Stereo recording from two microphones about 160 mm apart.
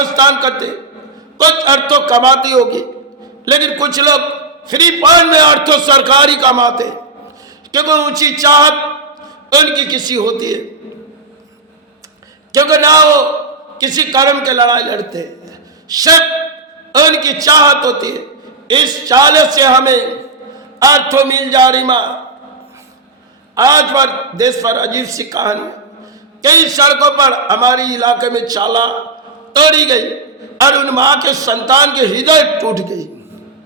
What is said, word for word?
स्थान करते, कुछ अर्थ तो कमाते होगी, लेकिन कुछ लोग फ्री फंड में अर्थ तो सरकारी कमाते, क्योंकि ऊंची चाहत उनकी किसी होती है, क्योंकि ना वो किसी कर्म के लड़ाई लड़ते, सिर्फ उनकी चाहत होती है। इस चालत से हमें अर्थों मिल जा रही माँ। आज पर देश पर अजीब सी कहानी, कई सड़कों पर हमारे इलाके में चाला तोड़ी गई और उन माँ के संतान के हृदय टूट गई।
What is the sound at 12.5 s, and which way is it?
A man's voice, 20° right (ahead or behind).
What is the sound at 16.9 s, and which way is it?
A man's voice, 25° right (ahead or behind).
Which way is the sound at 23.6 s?
20° right (ahead or behind).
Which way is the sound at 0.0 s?
25° right (ahead or behind).